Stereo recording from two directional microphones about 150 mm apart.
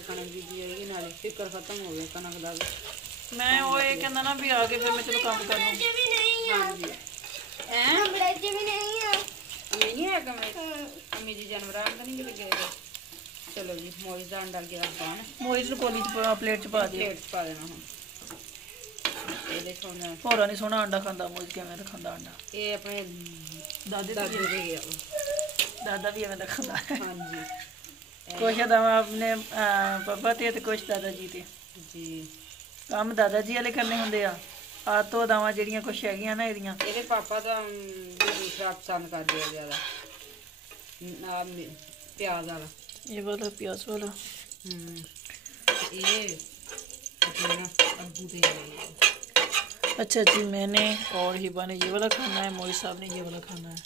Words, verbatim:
कणक बीजी जाएगी नाले फिक्र खत्म हो गया कणक का भी मैं वो ये कहना ना भी आगे फिर मैं चलो काम कर लूं हां जी हैं कमरे च भी नहीं है नहीं है कमरे अम्मी जी जानवर आंदा नहीं लगे चलो जी मोइज दा अंडा गया पान मोइज को कोली च प्लेट च पा दियो प्लेट च पा देना हां ये देखो ना होरा नहीं सोना अंडा खांदा मोइज किवें रखंदा अंडा ये अपने दादी दादी दे गया दादा भी हमें रखंदा हां जी कुछ अपने पापा ते कुछ दादा जी ते जी काम दादा जी वाले करने होंगे आ तो दावा जड़ियां कुछ है ना एदियां ਇਹਦੇ पापा ਦਾ दूसरा पसंद कर दिया ज्यादा प्याज वाला ये वाला प्याज वाला हम्म ये अपना अब्बू दे अच्छा जी मैंने और हिबा ने ये वाला खाना है मोहित साहब ने ये वाला खाना है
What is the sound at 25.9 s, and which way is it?
Speech, 10° right (ahead or behind).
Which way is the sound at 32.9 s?
5° right (ahead or behind).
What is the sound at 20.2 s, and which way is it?
Speech, 5° right (ahead or behind).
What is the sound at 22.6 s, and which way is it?
Frying, 30° right (ahead or behind).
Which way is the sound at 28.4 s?
5° right (ahead or behind).